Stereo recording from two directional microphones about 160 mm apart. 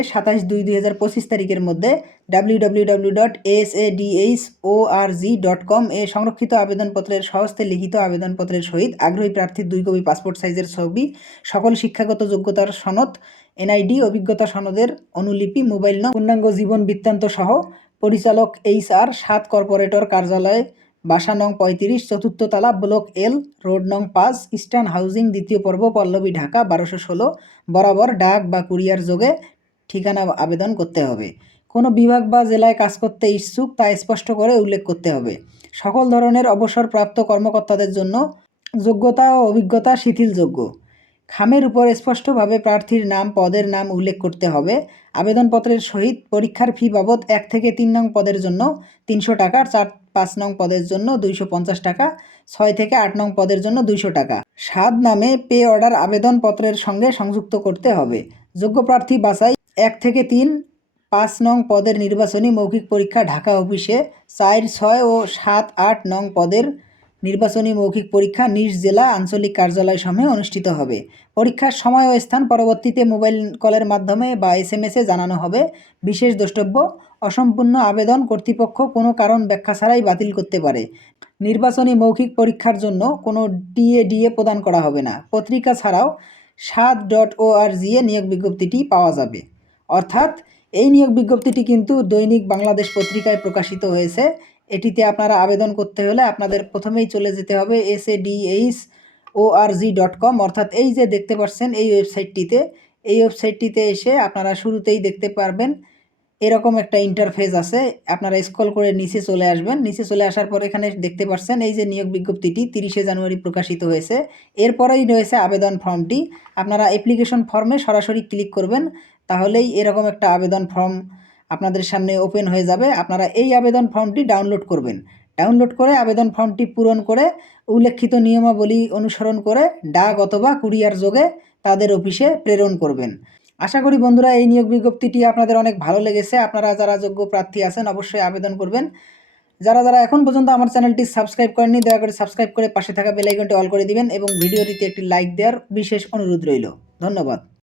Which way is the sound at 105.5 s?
35° left (ahead or behind).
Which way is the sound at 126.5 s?
35° left (ahead or behind).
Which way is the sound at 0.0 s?
35° left (ahead or behind).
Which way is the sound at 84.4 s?
30° left (ahead or behind).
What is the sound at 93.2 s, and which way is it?
Speech, 35° left (ahead or behind).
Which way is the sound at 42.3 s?
35° left (ahead or behind).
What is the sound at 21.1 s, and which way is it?
Speech, 35° left (ahead or behind).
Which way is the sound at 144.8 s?
35° left (ahead or behind).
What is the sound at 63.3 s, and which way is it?
Speech, 35° left (ahead or behind).